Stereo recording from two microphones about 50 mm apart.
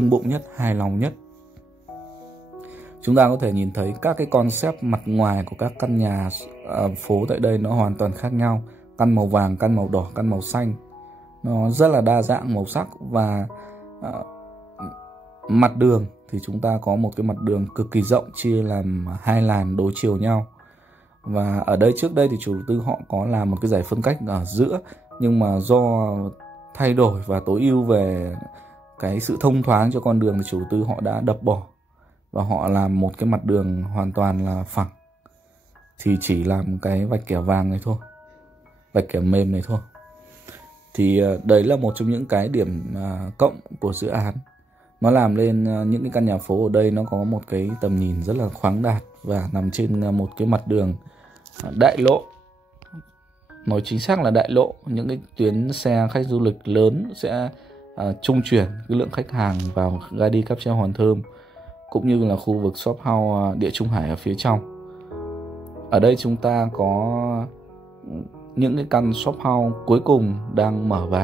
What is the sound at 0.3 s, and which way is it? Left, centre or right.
Speech, right.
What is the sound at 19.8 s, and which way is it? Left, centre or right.
Speech, right.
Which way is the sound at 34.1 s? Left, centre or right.
Right.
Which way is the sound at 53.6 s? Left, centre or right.
Centre.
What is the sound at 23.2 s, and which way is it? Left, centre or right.
Speech, right.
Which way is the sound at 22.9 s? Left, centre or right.
Right.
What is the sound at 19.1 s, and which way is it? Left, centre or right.
Speech, right.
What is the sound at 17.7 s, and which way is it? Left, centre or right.
Speech, right.